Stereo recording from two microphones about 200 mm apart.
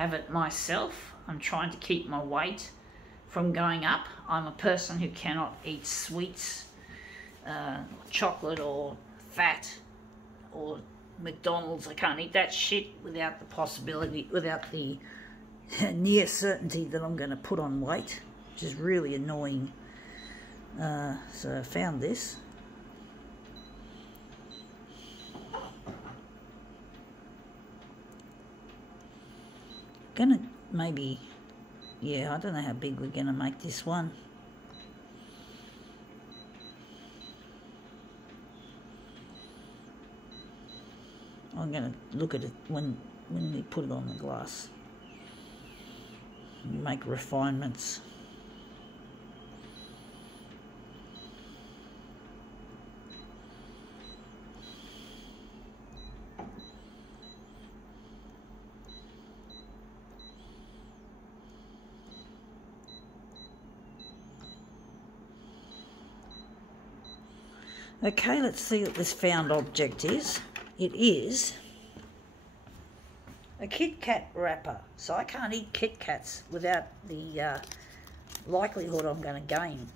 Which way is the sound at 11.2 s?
Centre (ahead or behind).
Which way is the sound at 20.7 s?
10° left (ahead or behind).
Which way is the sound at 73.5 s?
Centre (ahead or behind).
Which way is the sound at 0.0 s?
Centre (ahead or behind).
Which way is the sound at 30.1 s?
25° left (ahead or behind).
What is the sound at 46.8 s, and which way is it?
Speech, 20° left (ahead or behind).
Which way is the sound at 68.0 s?
20° left (ahead or behind).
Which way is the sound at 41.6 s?
20° left (ahead or behind).